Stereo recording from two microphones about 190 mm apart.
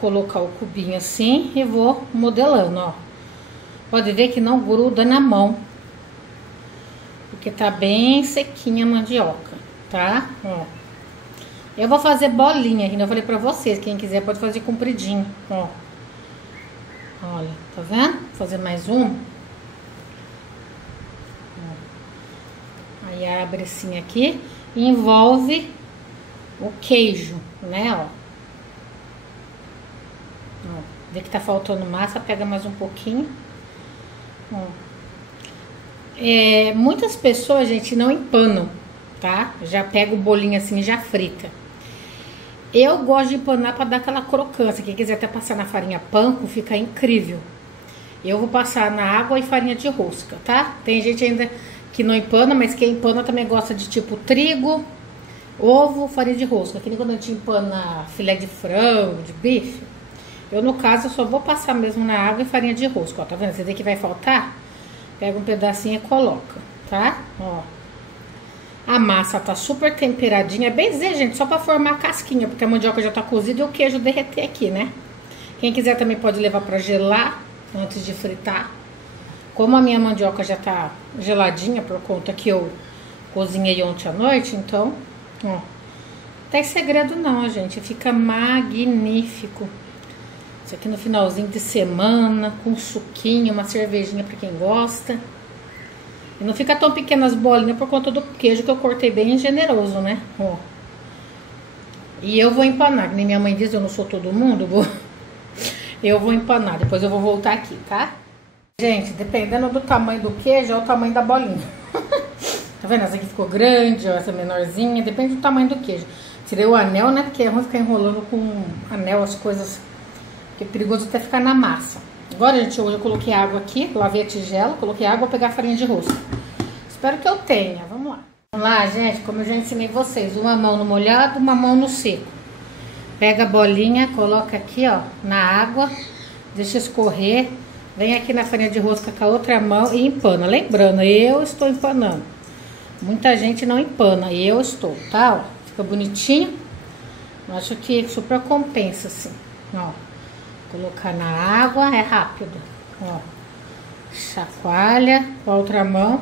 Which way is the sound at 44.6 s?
40° right (ahead or behind).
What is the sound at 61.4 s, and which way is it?
A woman's voice, 45° right (ahead or behind).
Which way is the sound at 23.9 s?
35° right (ahead or behind).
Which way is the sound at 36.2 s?
35° right (ahead or behind).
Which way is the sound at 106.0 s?
40° right (ahead or behind).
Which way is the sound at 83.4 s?
40° right (ahead or behind).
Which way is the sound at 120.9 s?
20° right (ahead or behind).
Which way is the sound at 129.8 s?
45° right (ahead or behind).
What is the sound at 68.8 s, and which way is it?
A woman's voice, 40° right (ahead or behind).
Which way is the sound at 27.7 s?
30° right (ahead or behind).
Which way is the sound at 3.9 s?
35° right (ahead or behind).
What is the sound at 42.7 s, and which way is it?
A woman's voice, 40° right (ahead or behind).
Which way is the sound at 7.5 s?
35° right (ahead or behind).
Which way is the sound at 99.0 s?
40° right (ahead or behind).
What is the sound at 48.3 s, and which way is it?
A woman's voice, 40° right (ahead or behind).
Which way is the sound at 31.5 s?
35° right (ahead or behind).